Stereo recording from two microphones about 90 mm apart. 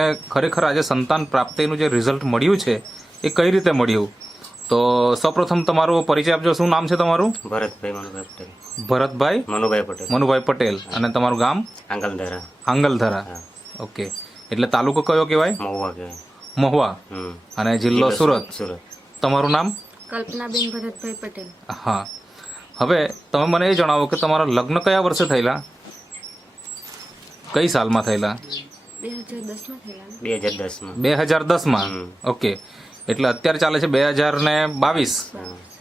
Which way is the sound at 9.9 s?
Centre (ahead or behind).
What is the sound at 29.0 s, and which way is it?
Speech, 15° right (ahead or behind).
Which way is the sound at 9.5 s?
10° left (ahead or behind).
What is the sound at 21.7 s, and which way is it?
Speech, centre (ahead or behind).